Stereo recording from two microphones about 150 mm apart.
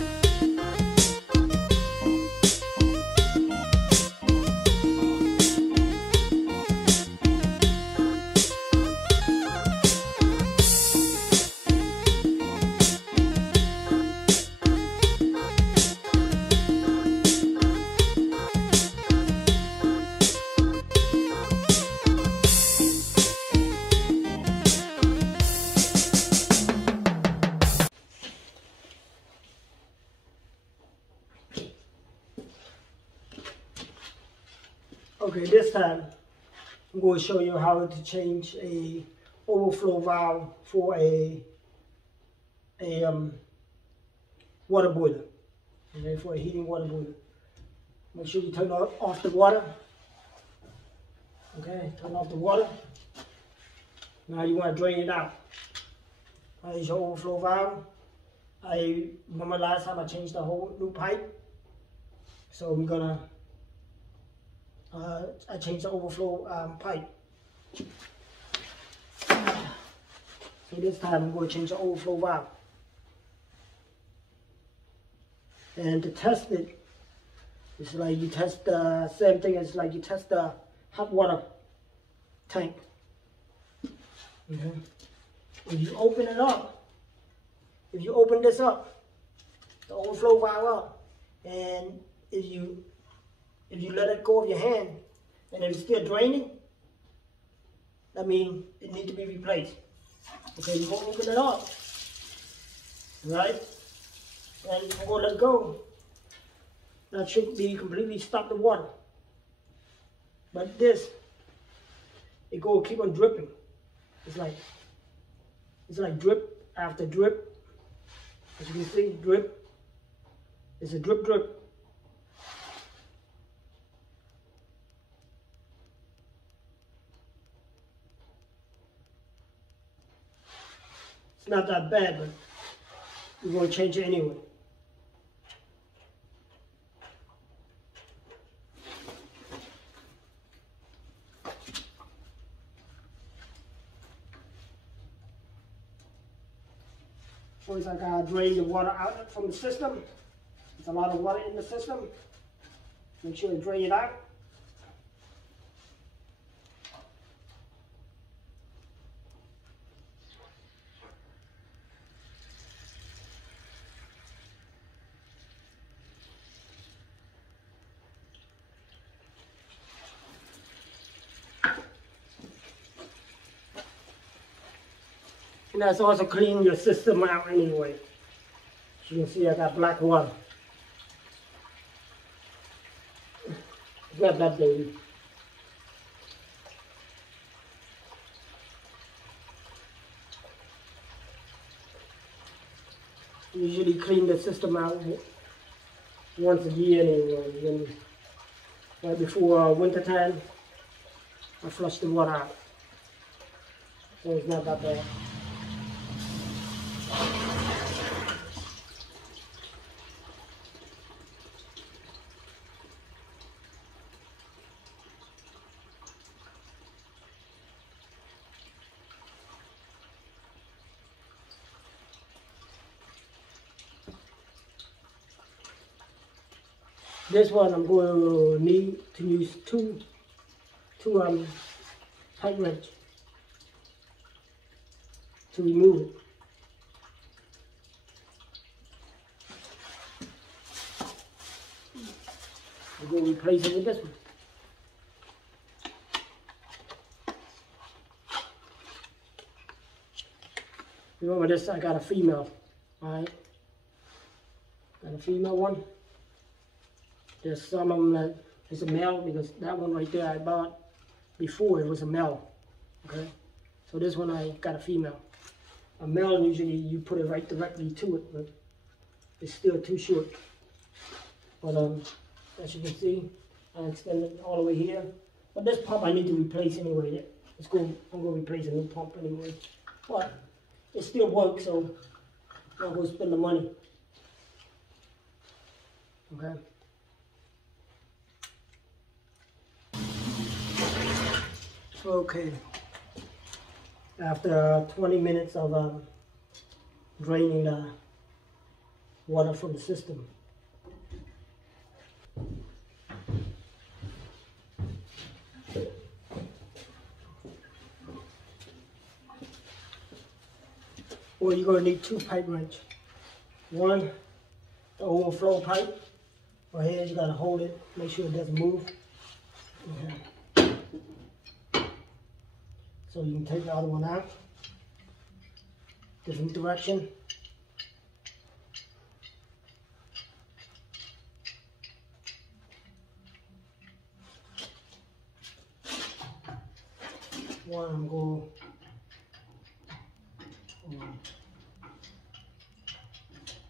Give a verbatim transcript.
Okay, this time I'm going to show you how to change a overflow valve for a a um, water boiler. Okay, for a heating water boiler. Make sure you turn off, off the water. Okay, turn off the water. Now you want to drain it out. That is your overflow valve. I remember last time I changed the whole new pipe. So we're gonna Uh, I changed the overflow um, pipe. So this time I'm going to change the overflow valve. And to test it, it's like you test the same thing as like you test the hot water tank. Okay. If you open it up, if you open this up, the overflow valve up, and if you If you let it go of your hand and it's still draining, that means it needs to be replaced. Okay, you go open it up, right? And you go let go. That should be completely stop the water. But this, it go keep on dripping. It's like it's like drip after drip. As you can see, drip. It's a drip drip. It's not that bad, but we're going to change it anyway. First, I gotta drain the water out from the system. There's a lot of water in the system. Make sure you drain it out. And that's also cleaning your system out anyway. As you can see, I got black water. It's not that dirty. Usually clean the system out once a year anyway. When, right before uh, winter time, I flush the water out. So it's not that bad. This one I'm going to need to use two, two um, tight wrench to remove it. I'm going to replace it with this one. Remember this, I got a female, alright? Got a female one. There's some of them that is a male, because that one right there I bought before, it was a male, okay? So this one I got a female. A male, usually you put it right directly to it, but it's still too short. But um, as you can see, I extended it all the way here. But this pump I need to replace anyway. It's going, I'm going to replace a new pump anyway. But it still works, so I'm not going to spend the money. Okay. Okay, after twenty minutes of um, draining the water from the system, well, you're going to need two pipe wrenches. One, the overflow pipe, right here, you got to hold it, make sure it doesn't move. Okay. So you can take the other one out, different direction. One I'm going um,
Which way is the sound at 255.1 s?
15° left (ahead or behind).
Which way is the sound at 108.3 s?
5° left (ahead or behind).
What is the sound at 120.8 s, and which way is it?
Speech, 5° left (ahead or behind).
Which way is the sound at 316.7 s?
20° left (ahead or behind).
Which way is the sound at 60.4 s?
25° left (ahead or behind).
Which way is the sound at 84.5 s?
10° left (ahead or behind).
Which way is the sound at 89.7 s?
20° left (ahead or behind).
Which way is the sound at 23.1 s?
Centre (ahead or behind).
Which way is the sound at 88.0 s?
15° left (ahead or behind).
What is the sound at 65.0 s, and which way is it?
Speech, 20° left (ahead or behind).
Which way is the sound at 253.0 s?
Centre (ahead or behind).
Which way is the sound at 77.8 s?
10° right (ahead or behind).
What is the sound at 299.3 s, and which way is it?
Speech, 15° left (ahead or behind).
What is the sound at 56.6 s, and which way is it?
Speech, 20° left (ahead or behind).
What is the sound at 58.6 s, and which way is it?
Speech, 15° left (ahead or behind).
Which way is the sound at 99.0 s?
15° left (ahead or behind).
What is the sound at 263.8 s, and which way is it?
A man's voice, centre (ahead or behind).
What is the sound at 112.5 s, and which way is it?
Speech, 5° left (ahead or behind).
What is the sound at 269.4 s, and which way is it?
A man's voice, 5° left (ahead or behind).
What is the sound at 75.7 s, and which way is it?
A man's voice, 10° right (ahead or behind).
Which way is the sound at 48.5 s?
10° left (ahead or behind).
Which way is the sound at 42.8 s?
10° left (ahead or behind).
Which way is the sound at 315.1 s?
20° left (ahead or behind).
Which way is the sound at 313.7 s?
10° right (ahead or behind).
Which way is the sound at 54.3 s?
5° left (ahead or behind).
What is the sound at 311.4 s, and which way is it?
Speech, centre (ahead or behind).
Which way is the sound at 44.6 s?
10° left (ahead or behind).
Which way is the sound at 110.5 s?
5° left (ahead or behind).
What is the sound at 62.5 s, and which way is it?
Speech, 20° left (ahead or behind).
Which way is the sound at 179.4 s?
10° right (ahead or behind).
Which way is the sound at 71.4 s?
5° right (ahead or behind).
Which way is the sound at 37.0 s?
10° left (ahead or behind).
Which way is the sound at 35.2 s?
10° left (ahead or behind).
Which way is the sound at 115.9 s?
5° left (ahead or behind).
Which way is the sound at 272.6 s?
15° left (ahead or behind).